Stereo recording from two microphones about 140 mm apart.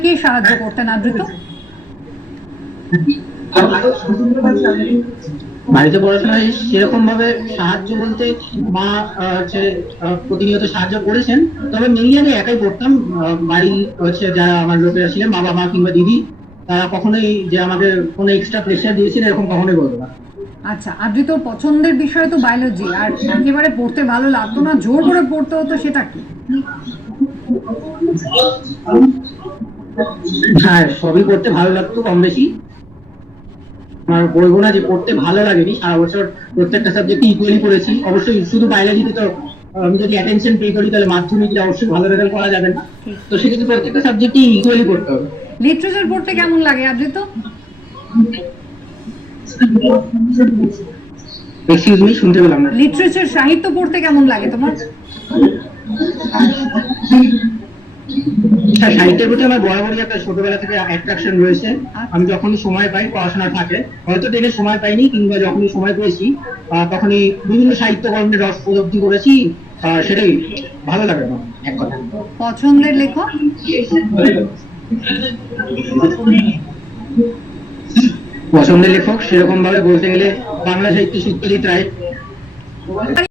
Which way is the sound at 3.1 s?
15° left (ahead or behind).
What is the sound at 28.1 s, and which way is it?
Speech, 15° left (ahead or behind).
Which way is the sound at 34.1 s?
15° left (ahead or behind).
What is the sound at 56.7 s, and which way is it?
A man's voice, 15° left (ahead or behind).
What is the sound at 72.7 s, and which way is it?
Speech, 10° left (ahead or behind).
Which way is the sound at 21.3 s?
10° left (ahead or behind).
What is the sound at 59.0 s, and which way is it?
A man's voice, 20° left (ahead or behind).